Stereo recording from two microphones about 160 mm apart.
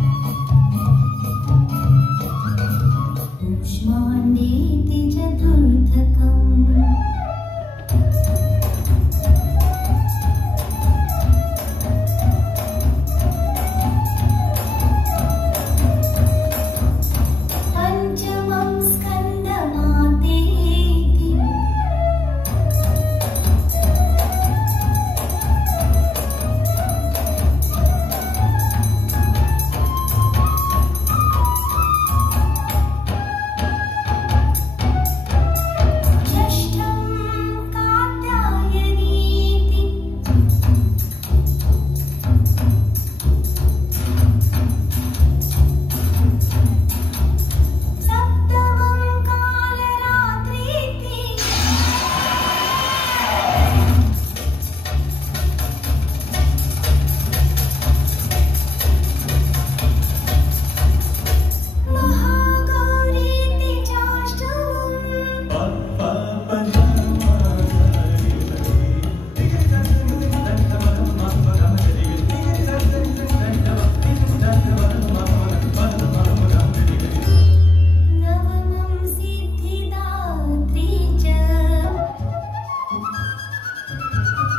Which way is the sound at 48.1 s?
35° left (ahead or behind).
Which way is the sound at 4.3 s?
40° left (ahead or behind).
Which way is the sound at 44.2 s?
40° left (ahead or behind).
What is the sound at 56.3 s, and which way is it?
Music, 35° left (ahead or behind).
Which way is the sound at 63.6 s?
40° left (ahead or behind).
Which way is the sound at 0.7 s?
35° left (ahead or behind).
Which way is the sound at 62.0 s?
40° left (ahead or behind).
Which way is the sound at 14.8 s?
40° left (ahead or behind).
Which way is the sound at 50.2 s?
35° left (ahead or behind).